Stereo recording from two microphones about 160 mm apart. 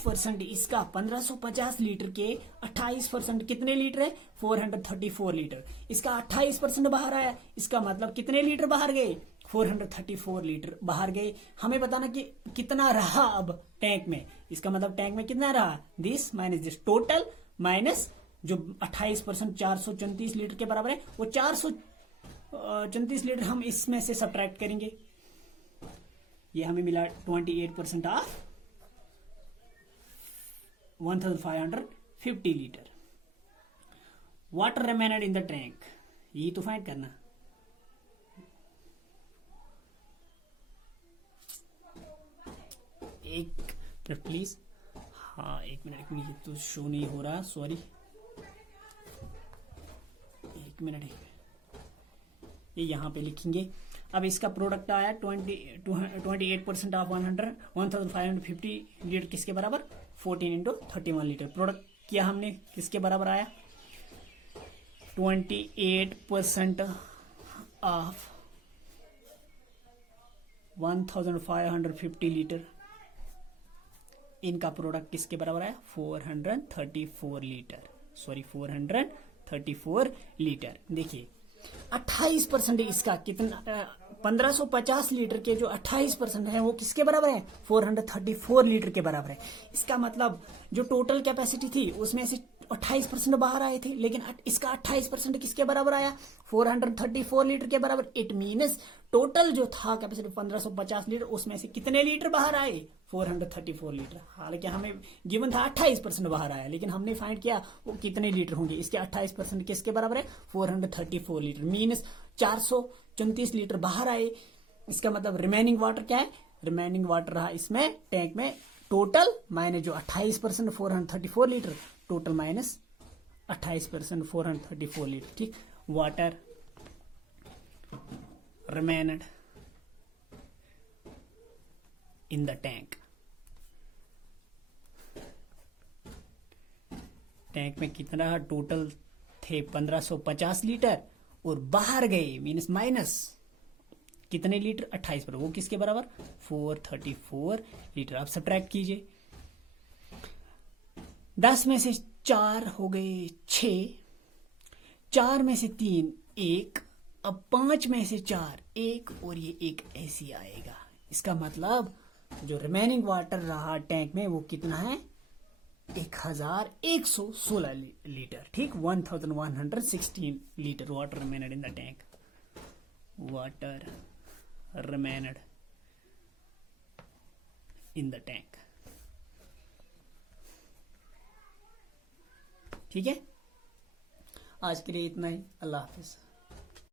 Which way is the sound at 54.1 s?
45° right (ahead or behind).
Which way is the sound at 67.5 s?
50° right (ahead or behind).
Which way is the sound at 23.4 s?
40° right (ahead or behind).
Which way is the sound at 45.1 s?
45° right (ahead or behind).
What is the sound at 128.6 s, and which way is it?
Speech, 55° right (ahead or behind).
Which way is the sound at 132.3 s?
50° right (ahead or behind).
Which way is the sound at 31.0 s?
45° right (ahead or behind).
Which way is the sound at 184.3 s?
25° right (ahead or behind).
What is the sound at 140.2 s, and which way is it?
Speech, 45° right (ahead or behind).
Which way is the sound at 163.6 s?
20° right (ahead or behind).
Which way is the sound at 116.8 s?
30° right (ahead or behind).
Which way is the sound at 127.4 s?
60° right (ahead or behind).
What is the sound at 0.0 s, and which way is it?
A woman's voice, 35° right (ahead or behind).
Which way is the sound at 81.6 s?
25° right (ahead or behind).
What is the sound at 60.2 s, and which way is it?
Speech, 35° right (ahead or behind).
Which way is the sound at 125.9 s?
55° right (ahead or behind).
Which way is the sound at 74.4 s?
40° right (ahead or behind).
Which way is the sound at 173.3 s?
55° right (ahead or behind).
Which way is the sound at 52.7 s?
35° right (ahead or behind).